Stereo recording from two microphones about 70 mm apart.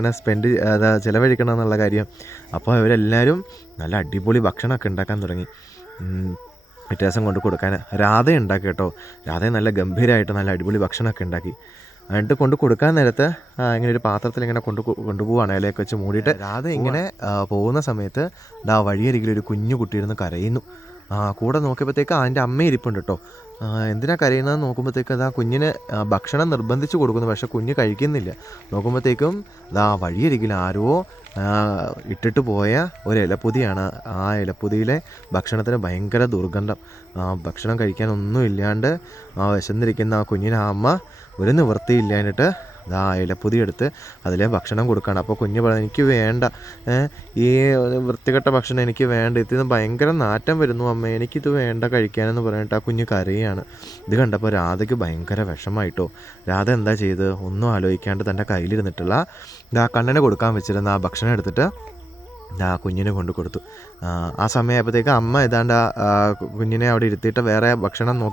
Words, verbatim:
Spend അതാ ചിലവഴിക്കണം എന്നുള്ള കാര്യം. അപ്പോൾ അവരെല്ലാവരും നല്ല അടിപൊളി ഭക്ഷണമൊക്കെ ഉണ്ടാക്കാൻ തുടങ്ങി വ്യത്യാസം കൊണ്ട് കൊടുക്കാൻ. രാധ ഉണ്ടാക്കി കേട്ടോ. രാധ നല്ല ഗംഭീരമായിട്ട് നല്ല അടിപൊളി ഭക്ഷണമൊക്കെ ഉണ്ടാക്കി. എന്നിട്ട് കൊണ്ട് കൊടുക്കാൻ നേരത്ത് ഇങ്ങനെ ഒരു പാത്രത്തിൽ ഇങ്ങനെ കൊണ്ട് കൊണ്ടുപോവാണ്, ഇലയൊക്കെ വെച്ച് മൂടിയിട്ട്. രാധ ഇങ്ങനെ പോകുന്ന സമയത്ത് ആ വഴിയരികിൽ ഒരു കുഞ്ഞു കുട്ടിയിരുന്ന് കരയുന്നു. കൂടെ നോക്കിയപ്പോഴത്തേക്ക് അതിൻ്റെ അമ്മ ഇരിപ്പുണ്ട് കേട്ടോ. എന്തിനാ കരയുന്നതെന്ന് നോക്കുമ്പോഴത്തേക്ക് അതാ കുഞ്ഞിന് ഭക്ഷണം നിർബന്ധിച്ച് കൊടുക്കുന്നു, പക്ഷെ കുഞ്ഞ് കഴിക്കുന്നില്ല. നോക്കുമ്പോഴത്തേക്കും അതാ വഴിയരികിൽ ആരോ ഇട്ടിട്ട് പോയ ഒരു ഇലപ്പൊതിയാണ്. ആ ഇലപ്പൊതിയിലെ ഭക്ഷണത്തിന് ഭയങ്കര ദുർഗന്ധം. ഭക്ഷണം കഴിക്കാനൊന്നും ഇല്ലാണ്ട് ആ വിശന്നിരിക്കുന്ന ആ കുഞ്ഞിനെ ആ അമ്മ ഒരു നിവൃത്തിയില്ലാഞ്ഞിട്ട് അതാ ഇലപ്പൊതി എടുത്ത് അതിലെ ഭക്ഷണം കൊടുക്കുകയാണ്. അപ്പോൾ കുഞ്ഞ് പറഞ്ഞു, എനിക്ക് വേണ്ട, ഈ വൃത്തികെട്ട ഭക്ഷണം എനിക്ക് വേണ്ട, ഇതിന് ഭയങ്കര നാറ്റം വരുന്നു അമ്മ, എനിക്കിത് വേണ്ട കഴിക്കാനെന്ന് പറഞ്ഞിട്ട് ആ കുഞ്ഞ് കരയാണ്. ഇത് കണ്ടപ്പോൾ രാധയ്ക്ക് ഭയങ്കര വിഷമായിട്ടോ. രാധ എന്താ ചെയ്ത്, ഒന്നും ആലോചിക്കാണ്ട് തൻ്റെ കയ്യിലിരുന്നിട്ടുള്ള ആ കണ്ണന് കൊടുക്കാൻ വെച്ചിരുന്ന ആ ഭക്ഷണം എടുത്തിട്ട് ആ കുഞ്ഞിന് കൊണ്ട് കൊടുത്തു. ആ സമയമായപ്പോഴത്തേക്ക് അമ്മ ഏതാണ്ട് കുഞ്ഞിനെ അവിടെ ഇരുത്തിയിട്ട് വേറെ ഭക്ഷണം നോക്കി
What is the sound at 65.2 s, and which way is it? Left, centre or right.
Speech, left.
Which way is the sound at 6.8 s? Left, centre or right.
Left.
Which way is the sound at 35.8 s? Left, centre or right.
Left.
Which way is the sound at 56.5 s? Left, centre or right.
Left.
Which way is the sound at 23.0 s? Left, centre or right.
Left.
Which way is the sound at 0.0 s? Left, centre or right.
Left.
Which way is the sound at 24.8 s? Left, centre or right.
Left.